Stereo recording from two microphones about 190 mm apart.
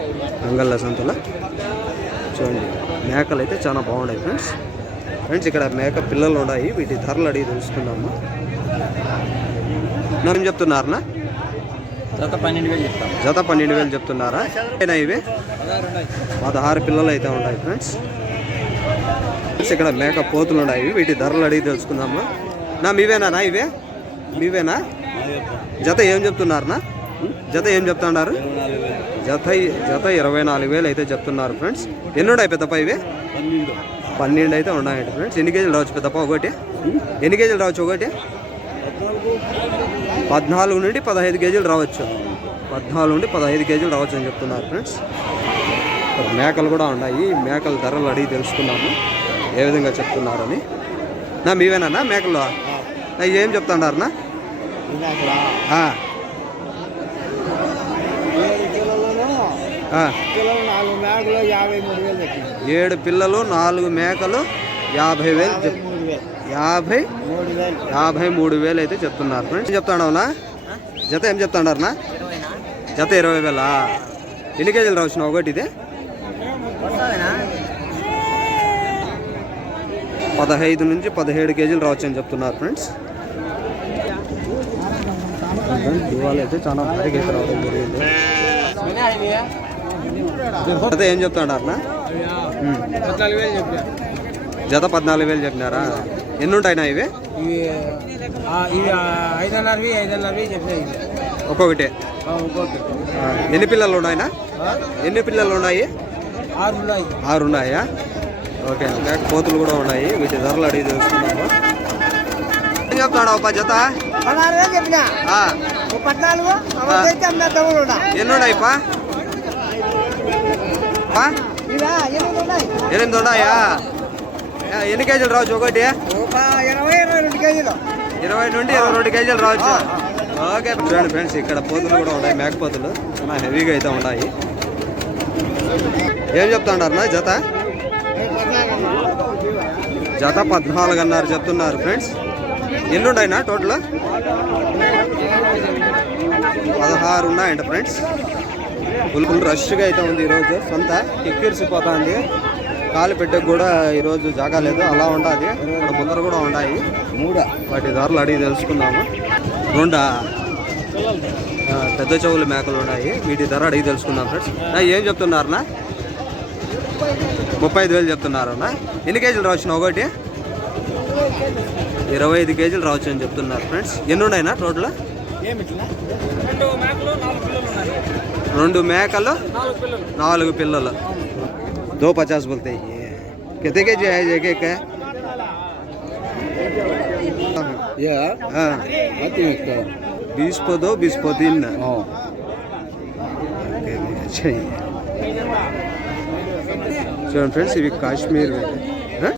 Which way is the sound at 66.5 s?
5° right (ahead or behind).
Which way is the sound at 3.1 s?
5° left (ahead or behind).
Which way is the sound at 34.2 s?
5° left (ahead or behind).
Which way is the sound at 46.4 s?
5° left (ahead or behind).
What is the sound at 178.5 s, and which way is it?
Speech, 5° right (ahead or behind).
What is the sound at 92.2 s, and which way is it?
Speech, 65° left (ahead or behind).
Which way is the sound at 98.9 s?
10° left (ahead or behind).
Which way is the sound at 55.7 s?
Centre (ahead or behind).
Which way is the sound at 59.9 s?
Centre (ahead or behind).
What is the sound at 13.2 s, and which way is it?
Speech, 5° left (ahead or behind).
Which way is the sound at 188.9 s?
60° right (ahead or behind).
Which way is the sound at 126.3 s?
50° right (ahead or behind).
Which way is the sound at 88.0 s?
35° right (ahead or behind).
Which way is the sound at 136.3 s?
Centre (ahead or behind).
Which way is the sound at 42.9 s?
5° left (ahead or behind).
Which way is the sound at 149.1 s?
Centre (ahead or behind).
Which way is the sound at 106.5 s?
20° left (ahead or behind).